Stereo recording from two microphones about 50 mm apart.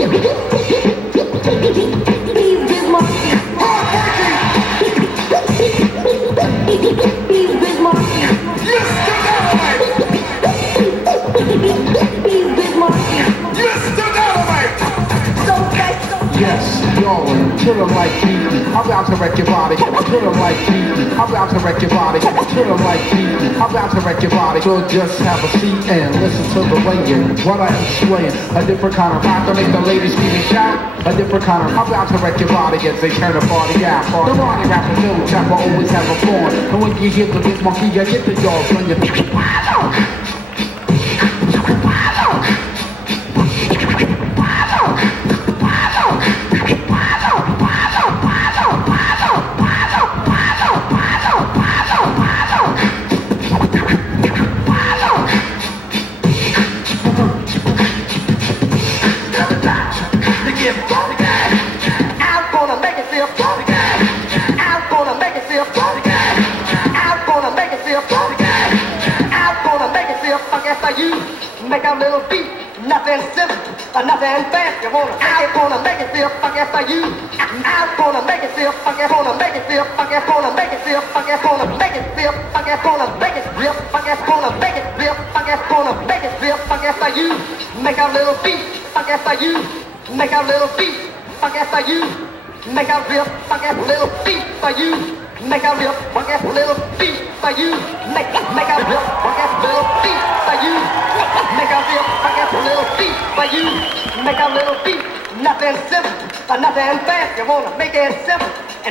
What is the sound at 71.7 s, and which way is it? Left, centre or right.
A man's voice, left.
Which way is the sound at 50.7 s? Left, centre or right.
Left.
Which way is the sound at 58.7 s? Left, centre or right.
Left.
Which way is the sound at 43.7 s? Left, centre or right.
Left.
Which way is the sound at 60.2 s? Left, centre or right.
Left.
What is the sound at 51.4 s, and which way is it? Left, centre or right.
Beatboxing, left.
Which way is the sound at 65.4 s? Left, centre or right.
Left.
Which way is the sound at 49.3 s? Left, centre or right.
Left.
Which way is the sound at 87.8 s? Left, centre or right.
Left.